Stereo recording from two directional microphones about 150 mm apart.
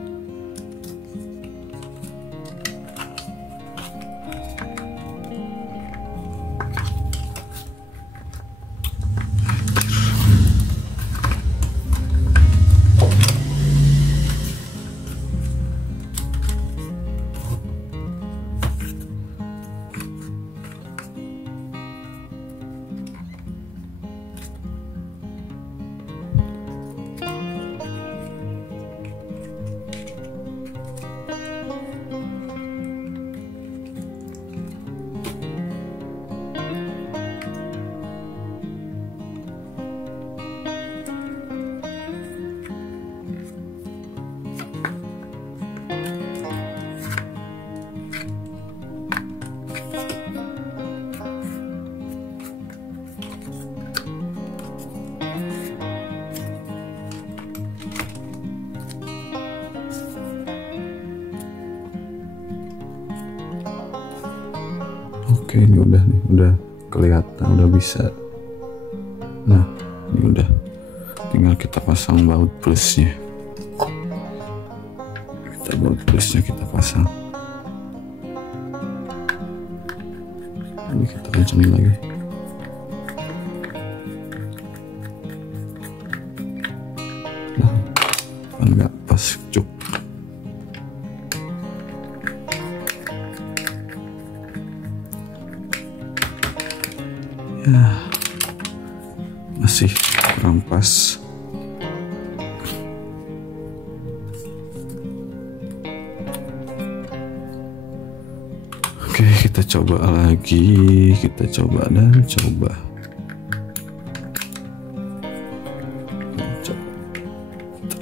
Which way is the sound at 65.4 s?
35° left (ahead or behind).